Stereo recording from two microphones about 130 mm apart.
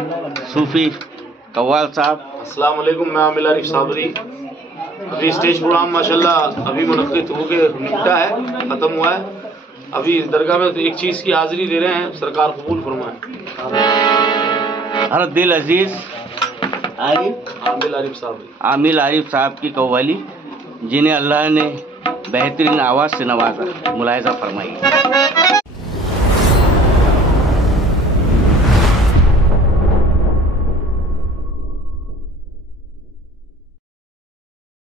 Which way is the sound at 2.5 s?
15° left (ahead or behind).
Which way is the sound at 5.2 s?
20° left (ahead or behind).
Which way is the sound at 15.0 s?
10° right (ahead or behind).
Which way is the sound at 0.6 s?
5° right (ahead or behind).